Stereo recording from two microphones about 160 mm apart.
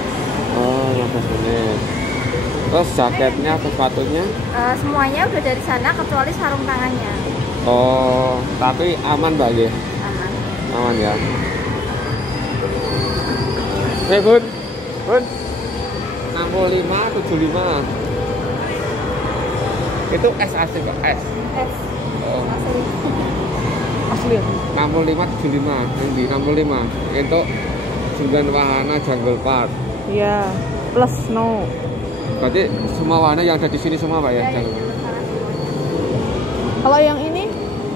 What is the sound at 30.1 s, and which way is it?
Speech, 15° right (ahead or behind).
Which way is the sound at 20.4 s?
65° right (ahead or behind).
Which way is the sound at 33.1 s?
35° right (ahead or behind).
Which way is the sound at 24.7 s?
40° right (ahead or behind).